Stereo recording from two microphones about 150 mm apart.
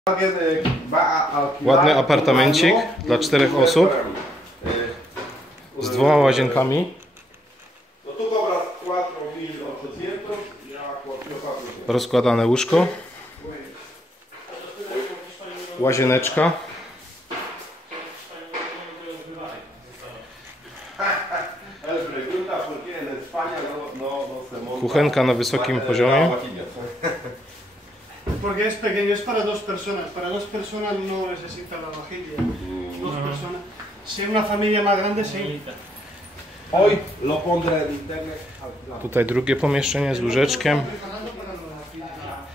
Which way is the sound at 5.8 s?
Centre (ahead or behind).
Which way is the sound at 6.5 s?
15° left (ahead or behind).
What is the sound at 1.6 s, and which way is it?
Speech, centre (ahead or behind).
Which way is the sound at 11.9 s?
Centre (ahead or behind).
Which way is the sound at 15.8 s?
20° left (ahead or behind).